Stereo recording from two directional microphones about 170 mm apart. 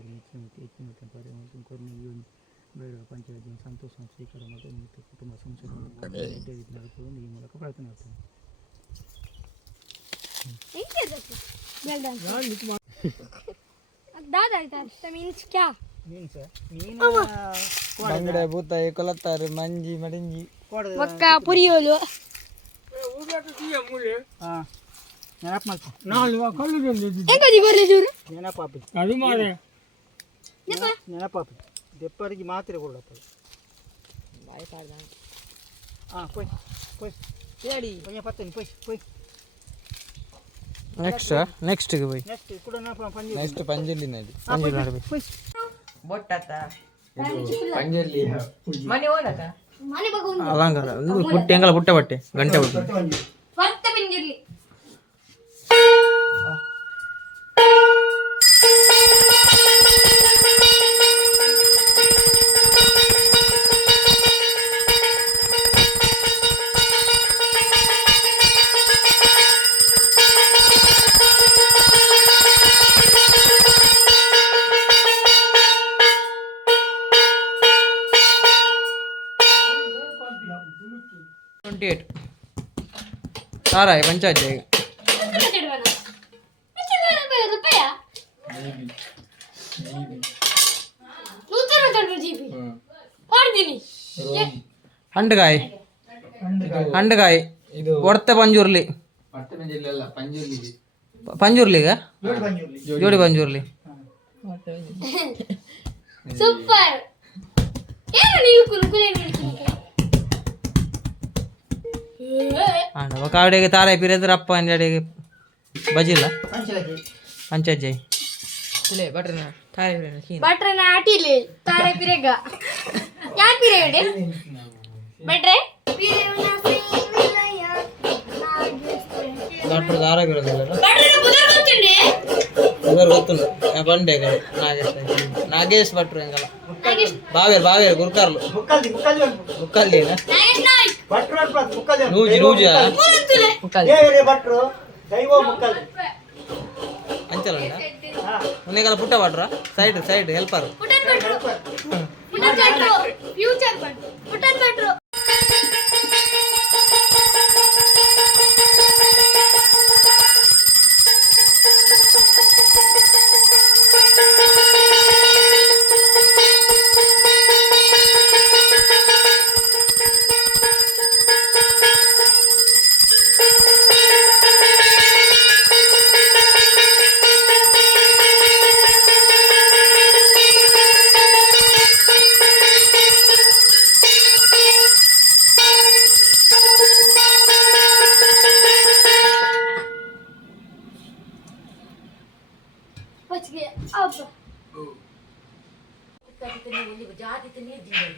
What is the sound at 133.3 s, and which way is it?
Speech, 30° left (ahead or behind).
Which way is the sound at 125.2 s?
5° right (ahead or behind).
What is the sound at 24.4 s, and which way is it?
Speech, 15° right (ahead or behind).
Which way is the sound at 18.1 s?
20° right (ahead or behind).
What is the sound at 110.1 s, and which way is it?
Music, 35° left (ahead or behind).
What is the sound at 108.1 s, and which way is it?
Speech, 30° right (ahead or behind).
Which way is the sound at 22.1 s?
40° left (ahead or behind).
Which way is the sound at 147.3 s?
25° left (ahead or behind).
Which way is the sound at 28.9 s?
50° right (ahead or behind).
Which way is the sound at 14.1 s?
45° right (ahead or behind).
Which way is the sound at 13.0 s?
20° right (ahead or behind).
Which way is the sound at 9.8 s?
35° left (ahead or behind).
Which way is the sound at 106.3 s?
25° right (ahead or behind).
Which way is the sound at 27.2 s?
30° right (ahead or behind).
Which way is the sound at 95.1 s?
10° right (ahead or behind).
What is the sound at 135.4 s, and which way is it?
Speech, 25° left (ahead or behind).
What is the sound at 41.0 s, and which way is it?
Speech, 20° right (ahead or behind).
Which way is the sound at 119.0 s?
55° right (ahead or behind).